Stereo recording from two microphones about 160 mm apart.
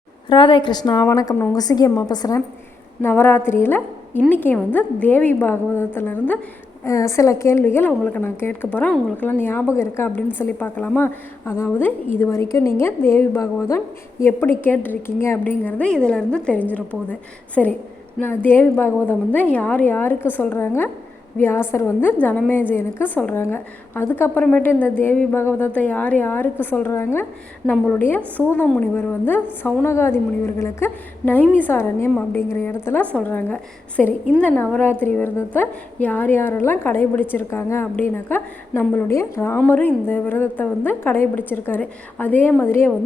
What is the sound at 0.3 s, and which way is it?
A woman's voice, 30° left (ahead or behind).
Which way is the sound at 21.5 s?
15° left (ahead or behind).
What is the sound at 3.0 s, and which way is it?
A woman's voice, 15° left (ahead or behind).